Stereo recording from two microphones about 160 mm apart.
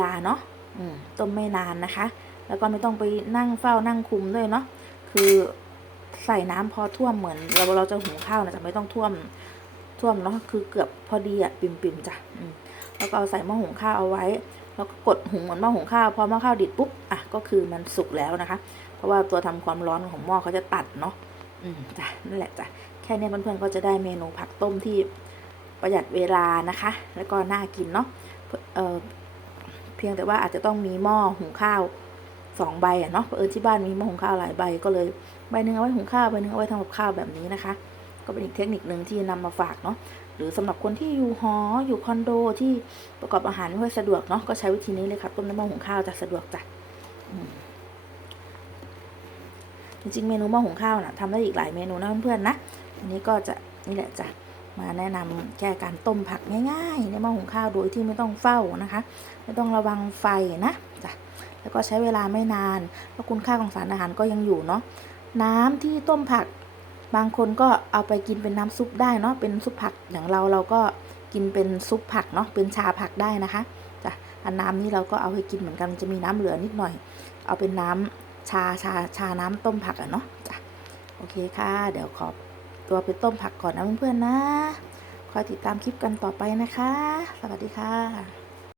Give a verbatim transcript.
เวลาเนาะต้มไม่นานนะคะแล้วก็ไม่ต้องไปนั่งเฝ้านั่งคุมด้วยเนาะคือใส่น้ำพอท่วมเหมือนเราเราจะหุงข้าวนะจะไม่ต้องท่วมท่วมเนาะคือเกือบพอดีอะปิ่มๆจ้ะแล้วก็เอาใส่หม้อหุงข้าวเอาไว้แล้วก็กดหุงเหมือนหม้อหุงข้าวพอหม้อข้าวดิดปุ๊บอ่ะก็คือมันสุกแล้วนะคะเพราะว่าตัวทำความร้อนของหม้อเขาจะตัดเนาะอืมจ้ะนั่นแหละจ้ะแค่นี้เพื่อนๆก็จะได้เมนูผักต้มที่ประหยัดเวลานะคะแล้วก็น่ากินเนาะเออเพียงแต่ว่าอาจจะต้องมีหม้อหุงข้าวสองใบอ่ะเนาะเออที่บ้านมีหม้อหุงข้าวหลายใบก็เลยใบหนึ่งเอาไว้หุงข้าวใบหนึ่งเอาไว้ทำกับข้าวแบบนี้นะคะก็เป็นอีกเทคนิคหนึ่งที่นำมาฝากเนาะหรือสำหรับคนที่อยู่หออยู่คอนโดที่ประกอบอาหารไม่ค่อยสะดวกเนาะก็ใช้วิธีนี้เลยค่ะต้มน้ำหม้อหุงข้าวจะสะดวกจ้ะจริงๆเมนูหม้อหุงข้าวนะทำได้อีกหลายเมนูนะเพื่อนๆนะอันนี้ก็จะนี่แหละจ้ะมาแนะนำแค่การต้มผักง่ายๆในหม้อหุงข้าวโดยที่ไม่ต้องเฝ้านะคะไม่ต้องระวังไฟนะจ้ะแล้วก็ใช้เวลาไม่นานแล้วคุณค่าของสารอาหารก็ยังอยู่เนาะน้ำที่ต้มผักบางคนก็เอาไปกินเป็นน้ำซุปได้เนาะเป็นซุปผักอย่างเราเราก็กินเป็นซุปผักเนาะเป็นชาผักได้นะคะจ้ะอันน้ำนี้เราก็เอาให้กินเหมือนกันจะมีน้ำเหลือนิดหน่อยเอาเป็นน้ำชาชาชาน้ำต้มผักอ่ะเนาะจ้ะโอเคค่ะเดี๋ยวขอตัวไปต้มผักก่อนนะเพื่อนๆนะคอยติดตามคลิปกันต่อไปนะคะสวัสดีค่ะ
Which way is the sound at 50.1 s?
10° right (ahead or behind).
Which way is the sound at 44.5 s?
10° right (ahead or behind).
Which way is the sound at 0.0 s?
10° right (ahead or behind).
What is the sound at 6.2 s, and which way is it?
Speech, 10° right (ahead or behind).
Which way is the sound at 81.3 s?
20° right (ahead or behind).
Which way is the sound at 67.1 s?
20° right (ahead or behind).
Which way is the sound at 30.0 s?
10° right (ahead or behind).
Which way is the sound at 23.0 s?
10° right (ahead or behind).